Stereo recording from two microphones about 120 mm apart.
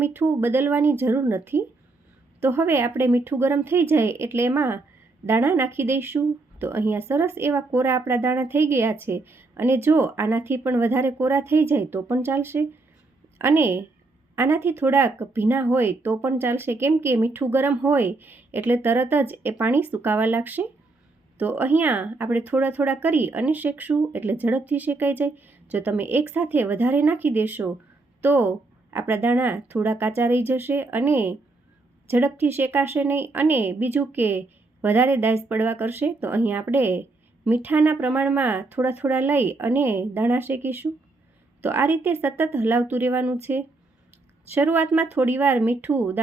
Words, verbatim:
મીઠું બદલવાની જરૂર નથી. તો હવે આપણે મીઠું ગરમ થઈ જાય એટલે એમાં દાણા નાખી દઈશું. તો અહીંયા સરસ એવા કોરા આપણા દાણા થઈ ગયા છે, અને જો આનાથી પણ વધારે કોરા થઈ જાય તો પણ ચાલશે, અને આનાથી થોડાક ભીના હોય તો પણ ચાલશે, કેમ કે મીઠું ગરમ હોય એટલે તરત જ એ પાણી સુકાવા લાગશે. તો અહીંયા આપણે થોડા થોડા કરી અને શેકશું એટલે ઝડપથી શેકાઈ જાય. જો તમે એકસાથે વધારે નાખી દેશો તો આપણા દાણા થોડા કાચા રહી જશે અને ઝડપથી શેકાશે નહીં, અને બીજું કે વધારે દાઝ પડવા કરશે. તો અહીં આપણે મીઠાના પ્રમાણમાં થોડા થોડા લઈ અને દાણા શેકીશું. તો આ રીતે સતત હલાવતું રહેવાનું છે. શરૂઆતમાં થોડીવાર મીઠું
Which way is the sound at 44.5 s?
15° right (ahead or behind).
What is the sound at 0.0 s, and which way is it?
Speech, 20° right (ahead or behind).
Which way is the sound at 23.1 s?
15° right (ahead or behind).